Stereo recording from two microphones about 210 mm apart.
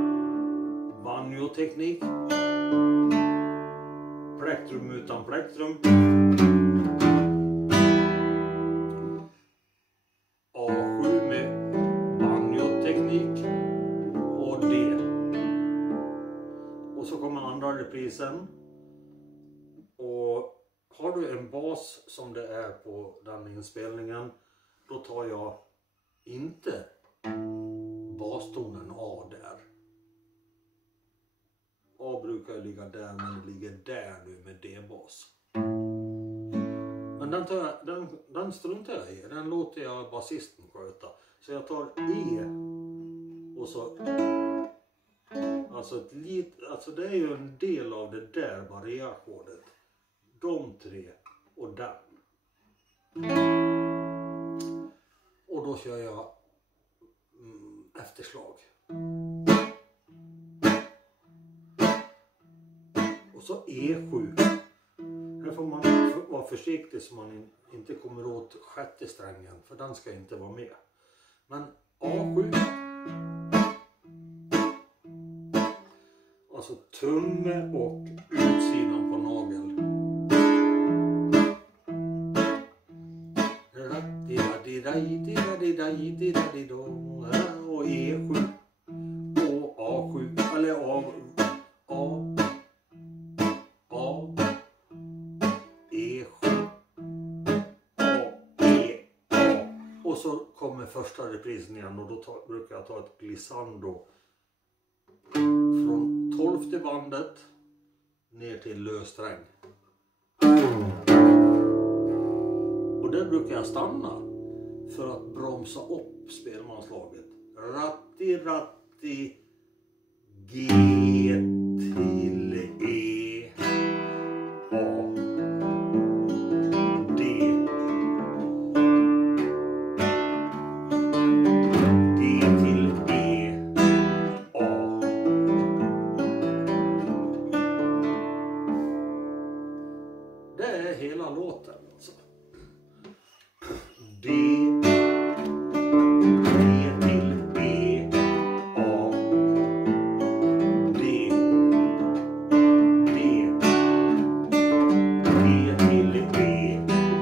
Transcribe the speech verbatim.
Banjoteknikk. Plektrum uten plektrum. A sju med banjoteknikk og D. Og så kommer andra reprisen. Och har du en bas som det är på den inspelningen, då tar jag inte bastonen A där. A brukar ligga där, men det ligger där nu med D-bas. Men den, tar jag, den, den struntar jag i, den låter jag basisten sköta. Så jag tar E och så... Alltså, ett lit, alltså det är ju en del av det där variakordet. De tre och den. Och då kör jag mm, efterslag. Och så E sju. Här får man vara försiktig så man inte kommer åt sjätte strängen, för den ska inte vara med. Men A sju. Alltså tumme och utsidan på nagel. Och E sju och A sju eller A A A E sju A E A och så kommer första reprisen igen, och då tar, brukar jag ta ett glissando från tolfte bandet ner till lössträng. Och där brukar jag stanna för att bromsa upp spelmanslaget. Ratti, ratti, G till E, A, D, D till E, A. Det är hela låten alltså. D,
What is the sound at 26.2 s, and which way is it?
Speech, 5° left (ahead or behind).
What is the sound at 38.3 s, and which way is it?
Speech, 5° left (ahead or behind).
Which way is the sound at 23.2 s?
10° left (ahead or behind).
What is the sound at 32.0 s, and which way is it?
Speech, 5° left (ahead or behind).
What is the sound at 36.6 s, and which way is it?
Guitar, centre (ahead or behind).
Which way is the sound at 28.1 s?
10° left (ahead or behind).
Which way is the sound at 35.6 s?
35° right (ahead or behind).